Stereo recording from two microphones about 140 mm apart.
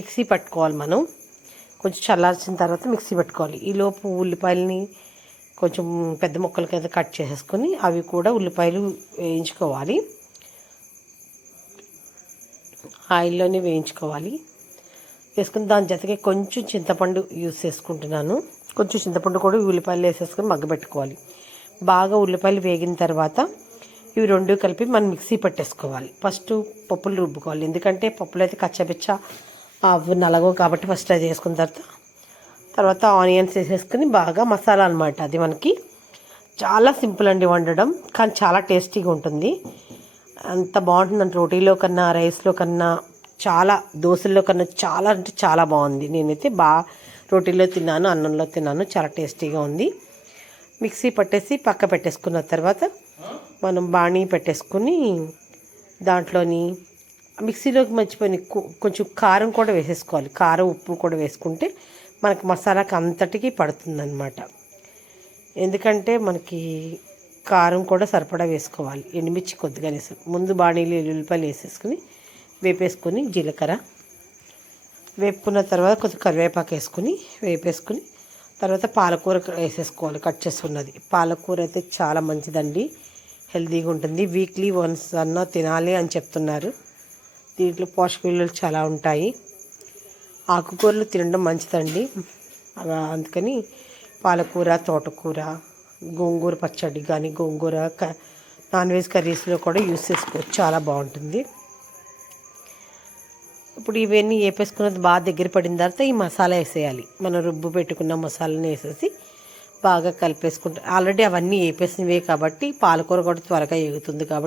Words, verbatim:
Mixie పట్టుకోవాలి. మనం కొంచెం చల్లార్చిన తర్వాత మిక్సీ పట్టుకోవాలి. ఈలోపు ఉల్లిపాయలని కొంచెం పెద్ద ముక్కల కింద కట్ చేసేసుకొని అవి కూడా ఉల్లిపాయలు వేయించుకోవాలి. ఆయిల్లోనే వేయించుకోవాలి. వేసుకుని దాని జతకి కొంచెం చింతపండు యూస్ చేసుకుంటున్నాను. కొంచెం చింతపండు కూడా ఉల్లిపాయలు వేసేసుకొని మగ్గబెట్టుకోవాలి. బాగా ఉల్లిపాయలు వేగిన తర్వాత ఇవి రెండు కలిపి మనం మిక్సీ పట్టేసుకోవాలి. ఫస్ట్ పప్పులు రుబ్బుకోవాలి. ఎందుకంటే పప్పులు అయితే కచ్చబిచ్చ అవి నలగవు కాబట్టి ఫస్ట్ అది వేసుకున్న తర్వాత తర్వాత ఆనియన్స్ వేసేసుకుని బాగా మసాలా అనమాట. అది మనకి చాలా సింపుల్ అండి వండడం, కానీ చాలా టేస్టీగా ఉంటుంది. అంత బాగుంటుందండి. రోటీలో కన్నా, రైస్లో కన్నా, చాలా దోశల్లో కన్నా చాలా అంటే చాలా బాగుంది. నేనైతే బాగా రోటీలో తిన్నాను, అన్నంలో తిన్నాను, చాలా టేస్టీగా ఉంది. మిక్సీ పట్టేసి పక్క పెట్టేసుకున్న తర్వాత మనం బాణీ పెట్టేసుకుని దాంట్లోని మిక్సీలోకి మర్చిపోయి కొంచెం కారం కూడా వేసేసుకోవాలి. కారం ఉప్పు కూడా వేసుకుంటే మనకి మసాలాకి అంతటికీ పడుతుందన్నమాట. ఎందుకంటే మనకి కారం కూడా సరిపడా వేసుకోవాలి. ఎండుమిర్చి కొద్దిగా వేసి ముందు బాణీలు ఎల్లుల్లిపాయలు వేసేసుకుని వేపేసుకొని జీలకర్ర వేపుకున్న తర్వాత కొంచెం కరివేపాకు వేసుకుని వేపేసుకుని తర్వాత పాలకూర వేసేసుకోవాలి. కట్ చేసుకున్నది పాలకూర అయితే చాలా మంచిదండి, హెల్తీగా ఉంటుంది. వీక్లీ వన్స్ అన్నా తినాలి అని చెప్తున్నారు. దీంట్లో పోషక విలువలు చాలా ఉంటాయి. ఆకుకూరలు తినడం మంచిదండి. అందుకని పాలకూర, తోటకూర, గోంగూర పచ్చడి కానీ గోంగూర నాన్ వెజ్ కర్రీస్లో కూడా యూస్ చేసుకోవచ్చు, చాలా బాగుంటుంది. ఇప్పుడు ఇవన్నీ వేపేసుకున్నది బాగా దగ్గర పడిన తర్వాత ఈ మసాలా వేసేయాలి. మనం రుబ్బు పెట్టుకున్న మసాలాని వేసేసి బాగా కలిపేసుకుంటాం. ఆల్రెడీ అవన్నీ వేపేసినవే కాబట్టి పాలకూర కూడా త్వరగా ఎగుతుంది కాబట్టి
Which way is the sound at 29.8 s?
35° left (ahead or behind).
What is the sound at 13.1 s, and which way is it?
Speech, 5° left (ahead or behind).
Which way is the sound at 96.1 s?
15° left (ahead or behind).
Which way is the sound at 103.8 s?
Centre (ahead or behind).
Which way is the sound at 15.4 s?
10° left (ahead or behind).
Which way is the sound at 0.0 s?
5° left (ahead or behind).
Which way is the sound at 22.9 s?
10° left (ahead or behind).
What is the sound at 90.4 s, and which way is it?
Speech, 5° left (ahead or behind).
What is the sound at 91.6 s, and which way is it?
Speech, centre (ahead or behind).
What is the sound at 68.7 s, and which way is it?
Speech, centre (ahead or behind).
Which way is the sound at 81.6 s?
15° left (ahead or behind).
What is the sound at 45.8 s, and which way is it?
Speech, 5° left (ahead or behind).